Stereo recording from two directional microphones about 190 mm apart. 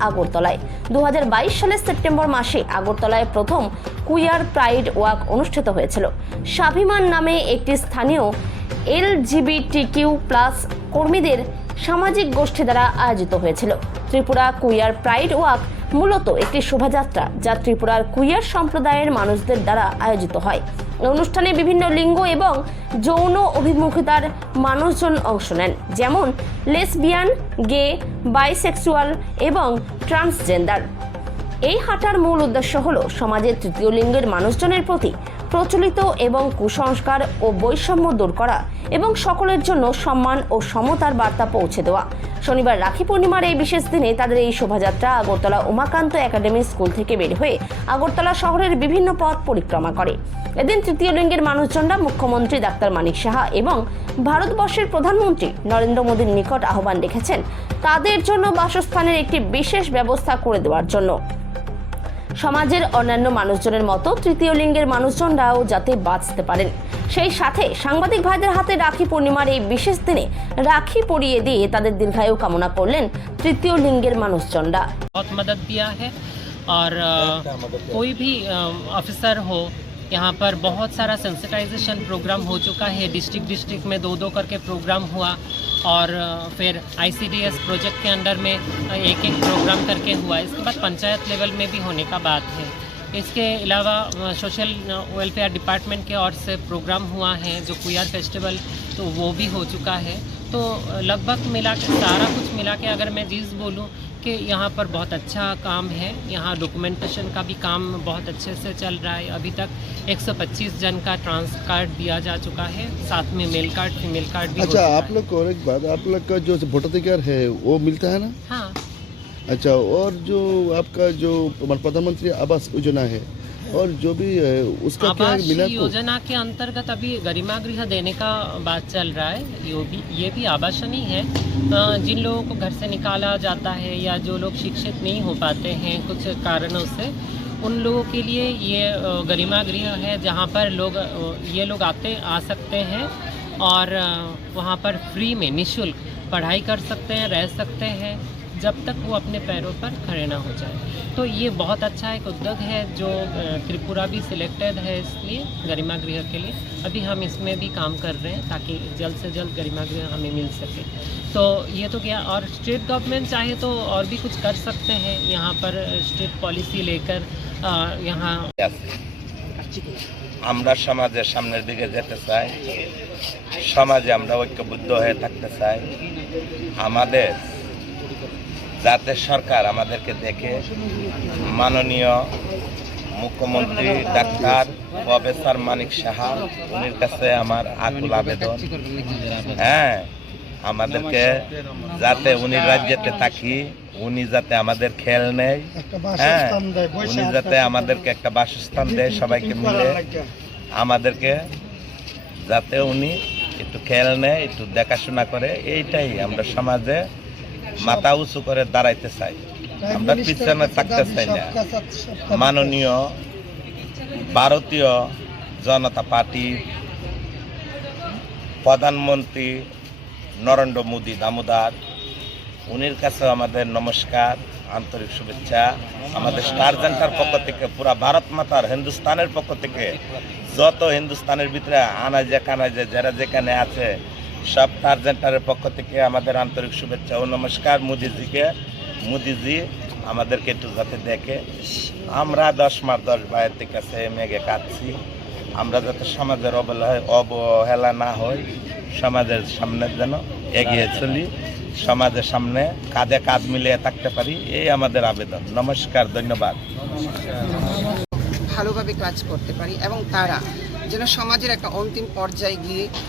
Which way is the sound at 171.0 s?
15° right (ahead or behind).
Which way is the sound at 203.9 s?
15° right (ahead or behind).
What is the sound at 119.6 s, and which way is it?
Speech, 35° left (ahead or behind).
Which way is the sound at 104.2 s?
5° right (ahead or behind).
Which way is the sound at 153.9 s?
5° right (ahead or behind).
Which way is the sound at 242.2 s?
15° right (ahead or behind).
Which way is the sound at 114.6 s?
30° left (ahead or behind).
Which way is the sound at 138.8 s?
5° right (ahead or behind).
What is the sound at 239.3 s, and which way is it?
A man's voice, 15° right (ahead or behind).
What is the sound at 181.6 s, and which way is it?
Speech, 15° right (ahead or behind).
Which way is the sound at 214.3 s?
15° right (ahead or behind).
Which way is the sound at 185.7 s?
15° right (ahead or behind).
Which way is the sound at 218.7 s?
10° right (ahead or behind).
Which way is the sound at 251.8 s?
15° right (ahead or behind).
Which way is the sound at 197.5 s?
15° right (ahead or behind).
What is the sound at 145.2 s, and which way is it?
Speech, 40° right (ahead or behind).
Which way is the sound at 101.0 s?
5° right (ahead or behind).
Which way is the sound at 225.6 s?
15° right (ahead or behind).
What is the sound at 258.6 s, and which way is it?
A man's voice, 5° right (ahead or behind).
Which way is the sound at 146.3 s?
5° right (ahead or behind).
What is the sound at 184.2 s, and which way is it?
Speech, 15° right (ahead or behind).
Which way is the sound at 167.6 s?
5° right (ahead or behind).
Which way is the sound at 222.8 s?
15° right (ahead or behind).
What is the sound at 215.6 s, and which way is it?
A man's voice, 20° right (ahead or behind).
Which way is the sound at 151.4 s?
5° right (ahead or behind).